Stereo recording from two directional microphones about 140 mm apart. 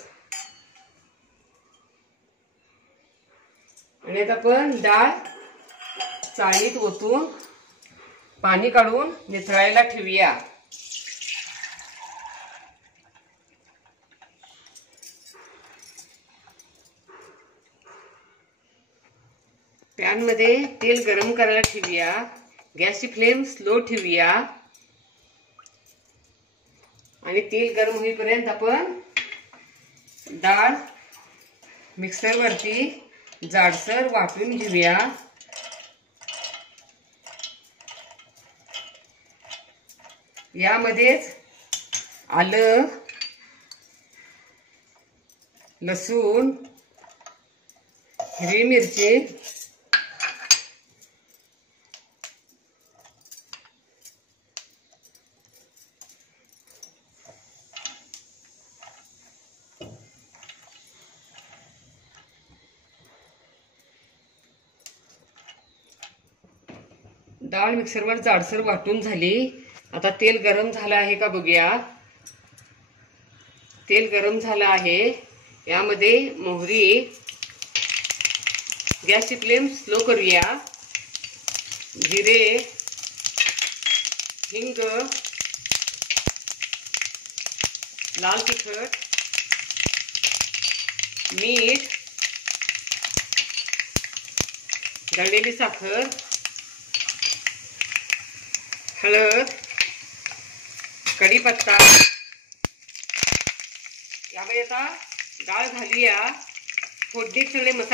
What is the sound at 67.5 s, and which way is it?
Speech, 80° right.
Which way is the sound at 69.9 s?
65° right (ahead or behind).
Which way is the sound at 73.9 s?
90° right.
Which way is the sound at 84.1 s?
25° right (ahead or behind).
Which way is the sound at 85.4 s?
15° right (ahead or behind).